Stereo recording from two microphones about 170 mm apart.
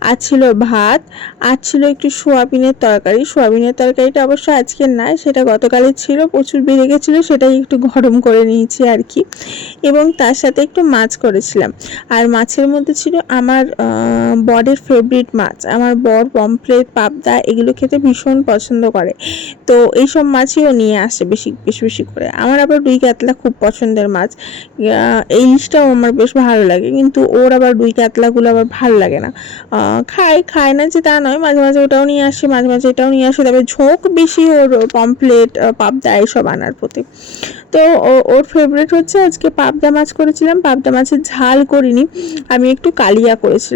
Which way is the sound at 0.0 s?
35° left (ahead or behind).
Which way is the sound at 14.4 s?
45° left (ahead or behind).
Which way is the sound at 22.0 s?
40° left (ahead or behind).